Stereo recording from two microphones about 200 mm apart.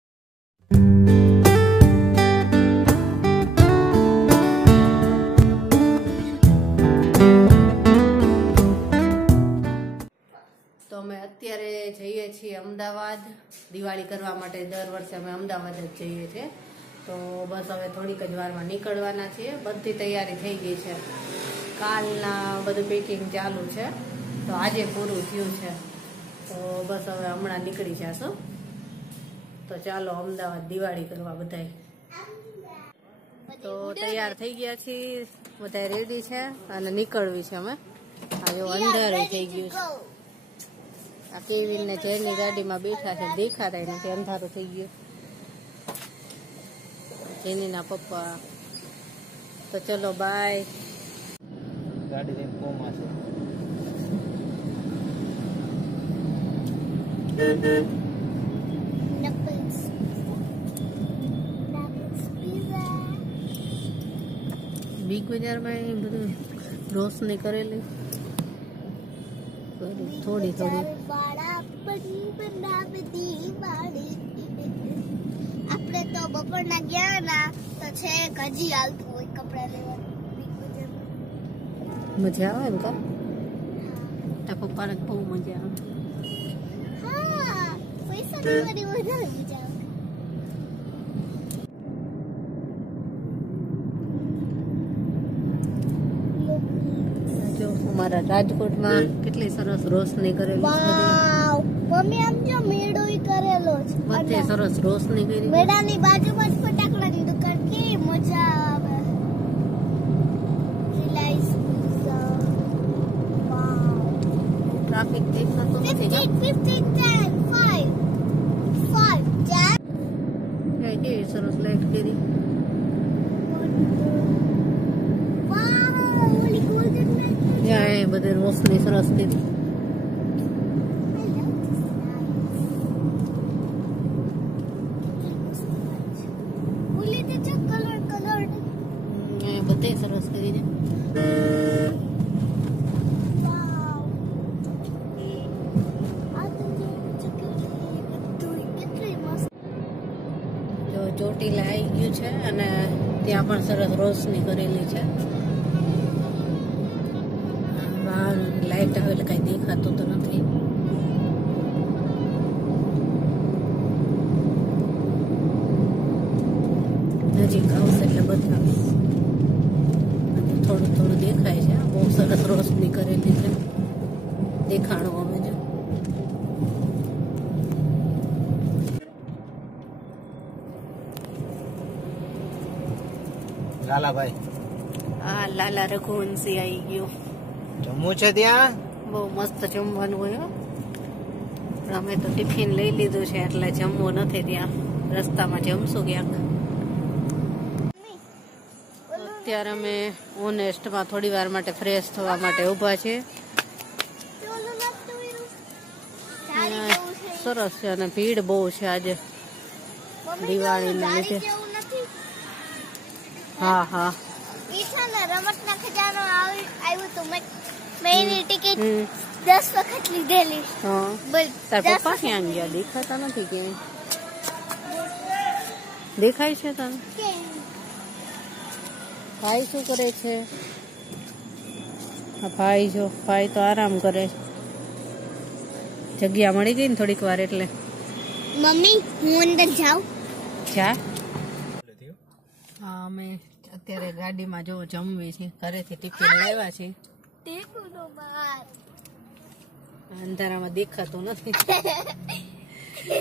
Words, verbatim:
તો અમે અત્યારે જઈએ છીએ અમદાવાદ દિવાળી કરવા માટે. દર વર્ષે અમે અમદાવાદ જ જઈએ છીએ. તો બસ હવે થોડીક જ વારમાં નીકળવાના છીએ. બધી તૈયારી થઈ ગઈ છે. કાલના બધું પેકિંગ ચાલુ છે. તો આજે પૂરું થયું છે. તો બસ હવે હમણાં નીકળી જશું. તો ચાલો અમદાવાદ દિવાળી કરવા બધાય. તો તૈયાર થઈ ગયા છીએ, બધા રેડી છે અને નીકળવી છે અમે. આ જો અંધારું થઈ ગયું છે. આ કેવિન ને જેની ગાડીમાં બેઠા છે, દેખાતા નથી, અંધારું થઈ ગયું. જેની ના પપ્પા. તો ચલો બાય. ગાડી કોમાં છે. બિગ બજારમાં બધું રોશની કરેલી થોડી થોડી. આપણે તો બપોરના ગયા ના તો છે હજી હાલતું હોય કપડા લેવાનું. મજા આવે ને કા? તા પપ્પાને બહુ મજા આવે. હા, પૈસા દેવાની વધારે મજા આવે. જો અમારા રાજકોટમાં કેટલી સરસ રોશની કરેલી છે. વાવ, મમ્મી આમ જો મેળોય કરેલો છે. બધે સરસ રોશની કરી. મેળાની બાજુમાં જ ફટાકડાની દુકાન. કે મજા આવે. રિલાયન્સ ટ્રાફિક દેખાતો નથી. ફિફ્ટીન ટેન ફાઈવ ફાઈવ ચાર એ કે સરસ લાઈટ કરી. વાહ, ઓલી ગોલ્ડન લાઈટ. યા એ બધે રોશની સરસ કરી. ઓલી તે જો કલર કલર એ બધે સરસ કરી છે. ચોટીલા આવી ગયું છે અને ત્યાં પણ સરસ રોશની કરેલી છે. બહાર લાઈટ આવે એટલે કઈ દેખાતું તો નથી. નજીક આવશે એટલે બધા થોડું થોડું દેખાય છે. બહુ સરસ રોશની કરેલી છે. દેખાણું અમે જો લાલાભાઈ. હા, લાલા રઘુવંશી આવી ગયો. જમવું છે ત્યાં? બહુ મસ્ત જમવાનું હોય. પણ અમે તો ટિફિન લઈ લીધું છે એટલે જમવું નથી ત્યાં. રસ્તામાં જમશું ક્યાંક. અત્યારે અમે ઓનેસ્ટમાં થોડી વાર માટે ફ્રેશ થવા માટે ઉભા છે. સરસ છે અને ભીડ બહુ છે આજે દિવાળીના લીધે. હા હા, રમતના ખજાનો આવ્યું તો મેં એની ટિકિટ દસ વખત લીધેલી. તાર પપ્પા ક્યાં ગયા? દેખાતા નથી. કે દેખાય છે તને? ભાઈ શું કરે છે? ભાઈ જો ભાઈ તો આરામ કરે. જગ્યા મળી ગઈ ને થોડીક વાર એટલે. મમ્મી હું અંદર જાઉં? જા. હા, અમે અત્યારે ગાડીમાં જો જમવી છે. ઘરેથી ટિફિન લાવ્યા છે. અંધારામાં દેખાતું નથી.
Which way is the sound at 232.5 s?
Centre (ahead or behind).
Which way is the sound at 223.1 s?
15° left (ahead or behind).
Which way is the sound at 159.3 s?
Centre (ahead or behind).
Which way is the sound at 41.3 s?
15° right (ahead or behind).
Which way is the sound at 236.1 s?
5° left (ahead or behind).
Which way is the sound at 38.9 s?
30° right (ahead or behind).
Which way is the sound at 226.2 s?
10° left (ahead or behind).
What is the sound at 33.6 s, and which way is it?
Speech, 5° right (ahead or behind).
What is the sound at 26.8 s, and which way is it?
Speech, 10° right (ahead or behind).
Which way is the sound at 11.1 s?
Centre (ahead or behind).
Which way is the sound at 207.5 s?
5° left (ahead or behind).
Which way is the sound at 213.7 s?
Centre (ahead or behind).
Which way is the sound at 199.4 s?
Centre (ahead or behind).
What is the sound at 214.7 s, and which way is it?
Speech, 15° right (ahead or behind).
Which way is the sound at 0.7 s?
Centre (ahead or behind).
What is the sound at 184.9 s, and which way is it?
Speech, 10° left (ahead or behind).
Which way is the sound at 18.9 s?
5° right (ahead or behind).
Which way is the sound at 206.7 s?
Centre (ahead or behind).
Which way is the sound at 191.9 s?
Centre (ahead or behind).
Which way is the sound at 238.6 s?
40° right (ahead or behind).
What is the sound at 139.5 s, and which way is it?
Speech, 30° left (ahead or behind).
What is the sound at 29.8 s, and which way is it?
Speech, 10° right (ahead or behind).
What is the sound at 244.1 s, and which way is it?
Speech, 20° right (ahead or behind).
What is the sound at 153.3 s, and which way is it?
Speech, centre (ahead or behind).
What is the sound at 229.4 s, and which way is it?
Speech, 20° left (ahead or behind).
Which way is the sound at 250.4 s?
35° right (ahead or behind).